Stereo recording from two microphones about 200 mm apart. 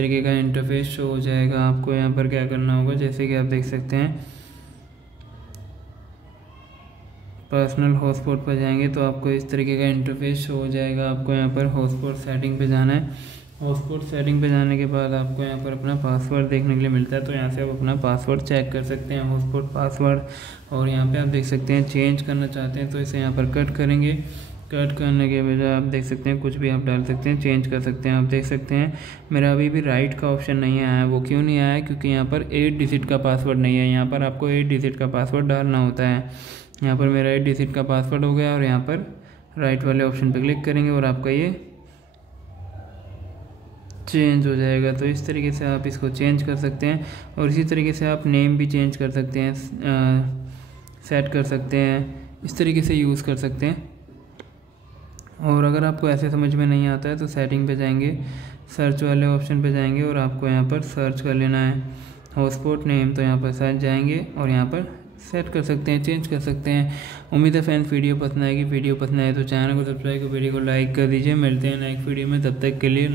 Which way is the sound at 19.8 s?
50° right (ahead or behind).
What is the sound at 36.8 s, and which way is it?
Speech, 50° right (ahead or behind).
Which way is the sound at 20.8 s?
65° right (ahead or behind).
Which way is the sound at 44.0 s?
50° right (ahead or behind).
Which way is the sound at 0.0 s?
45° right (ahead or behind).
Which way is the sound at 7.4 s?
55° right (ahead or behind).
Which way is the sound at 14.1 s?
55° right (ahead or behind).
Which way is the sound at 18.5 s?
60° right (ahead or behind).